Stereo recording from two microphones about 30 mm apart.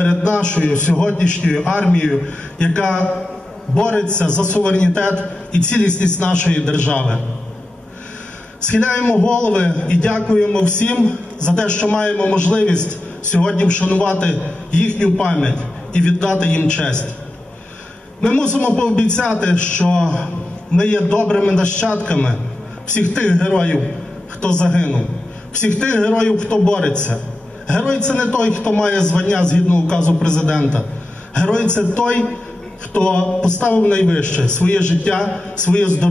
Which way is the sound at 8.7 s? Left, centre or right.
Left.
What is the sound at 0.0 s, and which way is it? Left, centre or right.
A man's voice, left.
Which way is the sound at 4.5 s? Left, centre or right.
Left.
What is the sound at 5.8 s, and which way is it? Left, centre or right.
A man's voice, left.